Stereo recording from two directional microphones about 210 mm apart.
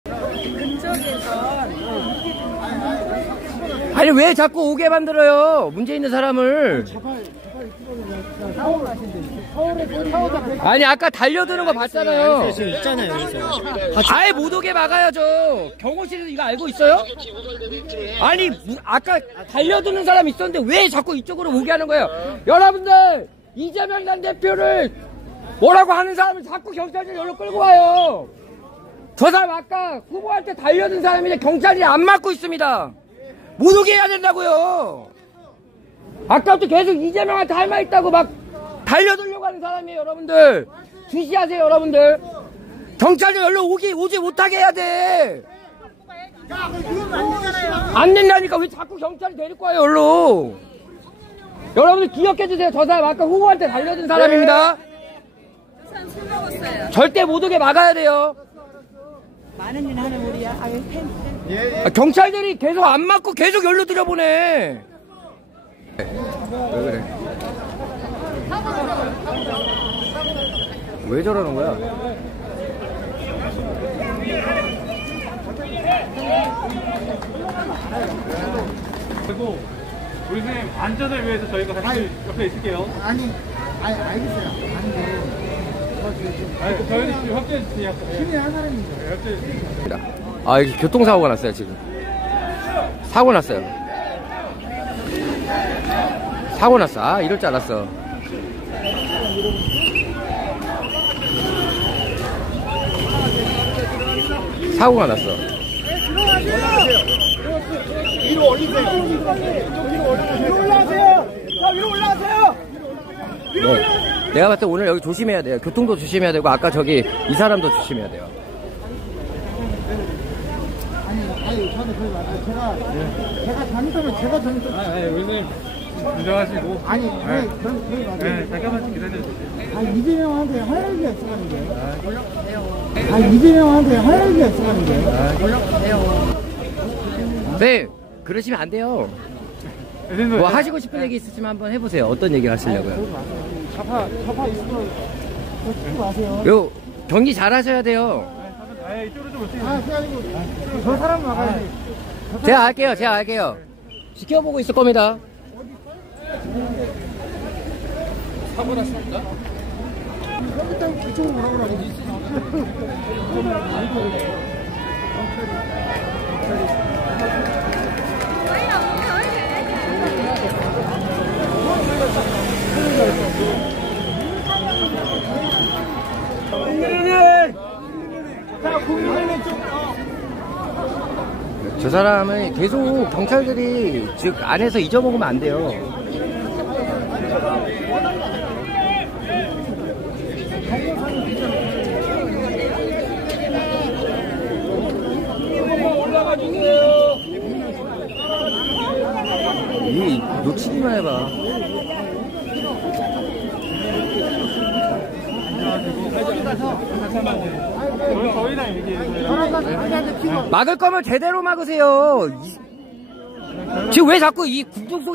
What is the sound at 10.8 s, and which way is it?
Speech, centre (ahead or behind).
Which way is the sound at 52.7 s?
40° left (ahead or behind).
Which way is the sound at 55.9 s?
50° left (ahead or behind).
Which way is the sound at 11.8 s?
20° left (ahead or behind).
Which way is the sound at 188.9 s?
45° left (ahead or behind).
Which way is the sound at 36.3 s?
10° left (ahead or behind).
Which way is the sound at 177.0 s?
50° right (ahead or behind).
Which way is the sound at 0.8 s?
15° right (ahead or behind).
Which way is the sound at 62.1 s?
Centre (ahead or behind).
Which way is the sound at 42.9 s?
20° right (ahead or behind).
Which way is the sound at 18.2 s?
35° right (ahead or behind).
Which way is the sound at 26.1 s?
15° left (ahead or behind).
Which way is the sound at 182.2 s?
15° right (ahead or behind).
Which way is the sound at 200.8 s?
15° right (ahead or behind).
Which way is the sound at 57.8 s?
20° right (ahead or behind).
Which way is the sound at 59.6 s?
35° right (ahead or behind).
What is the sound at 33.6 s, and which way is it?
A man's voice, 20° right (ahead or behind).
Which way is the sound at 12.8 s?
40° left (ahead or behind).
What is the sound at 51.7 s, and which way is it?
A man's voice, 10° left (ahead or behind).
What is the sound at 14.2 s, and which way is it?
A man's voice, 50° right (ahead or behind).